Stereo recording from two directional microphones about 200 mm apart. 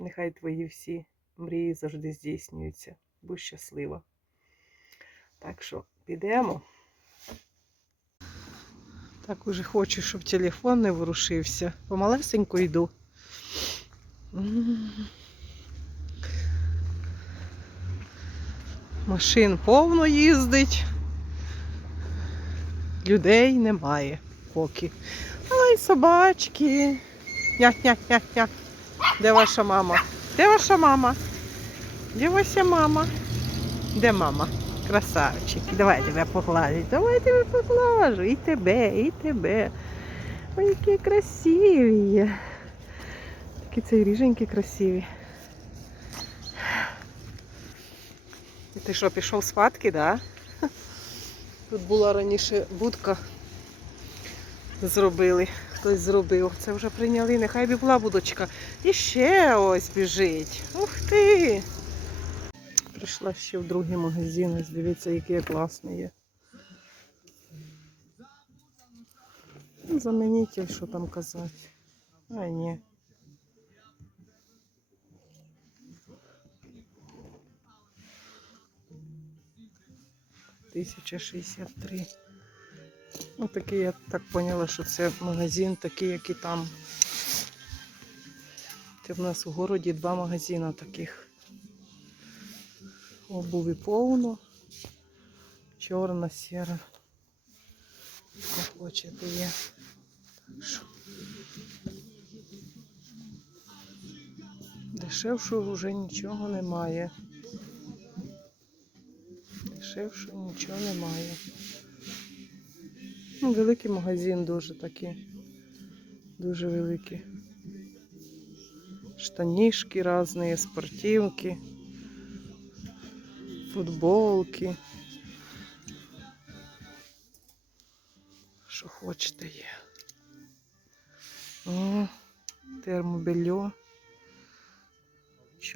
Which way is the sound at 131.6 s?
Centre (ahead or behind).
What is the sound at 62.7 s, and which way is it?
Speech, 5° right (ahead or behind).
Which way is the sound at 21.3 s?
Centre (ahead or behind).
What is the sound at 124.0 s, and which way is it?
Speech, 10° right (ahead or behind).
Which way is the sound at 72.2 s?
5° right (ahead or behind).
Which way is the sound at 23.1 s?
5° left (ahead or behind).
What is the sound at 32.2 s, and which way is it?
Speech, centre (ahead or behind).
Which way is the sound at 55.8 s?
25° left (ahead or behind).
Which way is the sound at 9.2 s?
Centre (ahead or behind).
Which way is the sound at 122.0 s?
Centre (ahead or behind).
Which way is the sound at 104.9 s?
10° left (ahead or behind).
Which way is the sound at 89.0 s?
5° left (ahead or behind).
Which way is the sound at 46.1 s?
Centre (ahead or behind).